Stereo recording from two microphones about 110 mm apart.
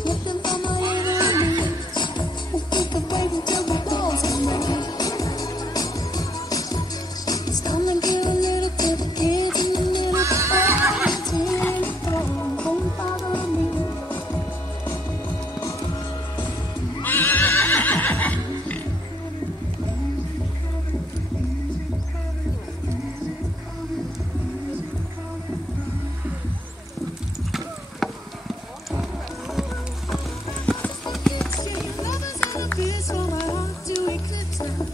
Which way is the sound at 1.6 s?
45° left (ahead or behind).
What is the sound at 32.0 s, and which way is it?
Music, 30° left (ahead or behind).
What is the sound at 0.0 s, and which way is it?
Music, 45° left (ahead or behind).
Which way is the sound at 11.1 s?
35° left (ahead or behind).